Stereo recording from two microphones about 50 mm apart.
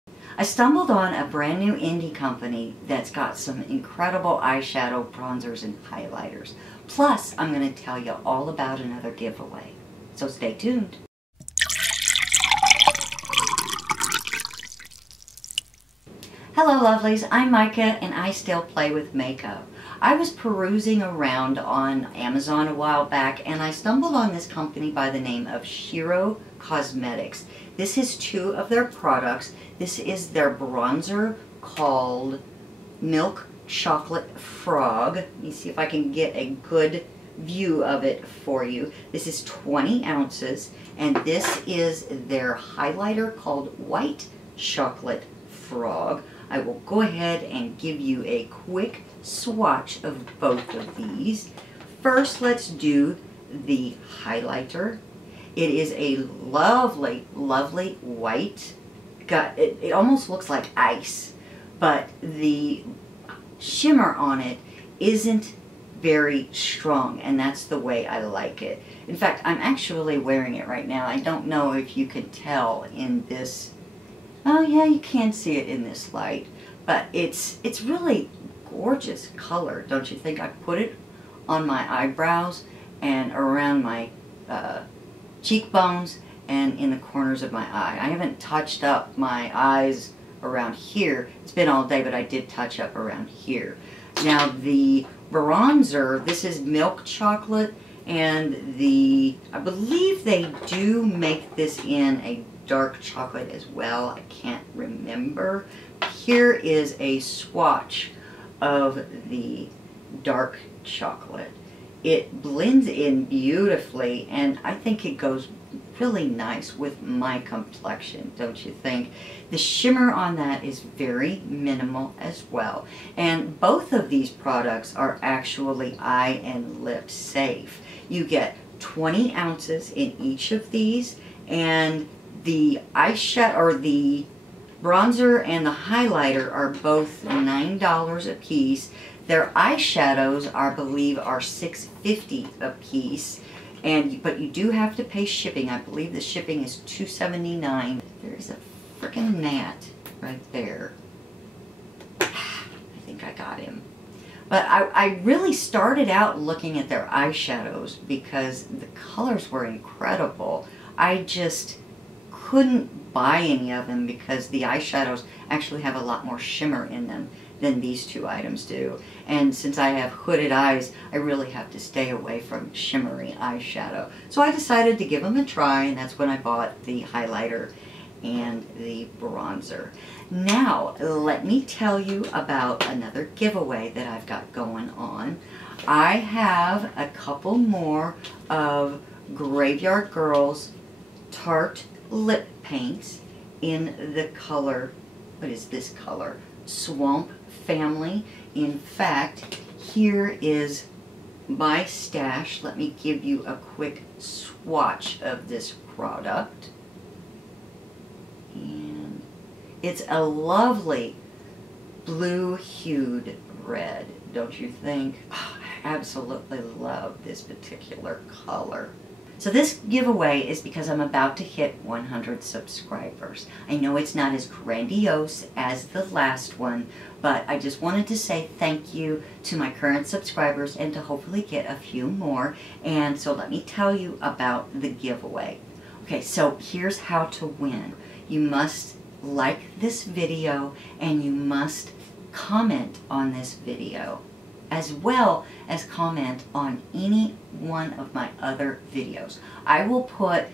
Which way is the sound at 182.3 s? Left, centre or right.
Centre.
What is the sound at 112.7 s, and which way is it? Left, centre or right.
Speech, centre.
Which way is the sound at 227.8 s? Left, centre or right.
Centre.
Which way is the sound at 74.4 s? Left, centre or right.
Centre.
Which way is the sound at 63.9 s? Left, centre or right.
Centre.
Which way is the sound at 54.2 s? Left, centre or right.
Centre.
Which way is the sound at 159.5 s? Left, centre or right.
Centre.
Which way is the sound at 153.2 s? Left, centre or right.
Centre.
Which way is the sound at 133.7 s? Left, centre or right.
Centre.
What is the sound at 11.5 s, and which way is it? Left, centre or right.
Drip, centre.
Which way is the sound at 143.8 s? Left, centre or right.
Centre.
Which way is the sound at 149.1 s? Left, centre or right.
Centre.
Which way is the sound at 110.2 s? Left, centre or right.
Centre.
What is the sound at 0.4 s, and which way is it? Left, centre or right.
Speech, centre.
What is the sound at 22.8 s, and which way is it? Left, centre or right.
Speech, centre.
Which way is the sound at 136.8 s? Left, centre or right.
Centre.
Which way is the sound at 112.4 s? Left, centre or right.
Centre.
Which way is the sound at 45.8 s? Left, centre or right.
Centre.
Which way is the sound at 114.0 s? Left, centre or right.
Centre.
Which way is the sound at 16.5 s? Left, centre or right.
Centre.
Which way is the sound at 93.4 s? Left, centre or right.
Centre.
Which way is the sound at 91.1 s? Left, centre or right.
Centre.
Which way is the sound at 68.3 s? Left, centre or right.
Centre.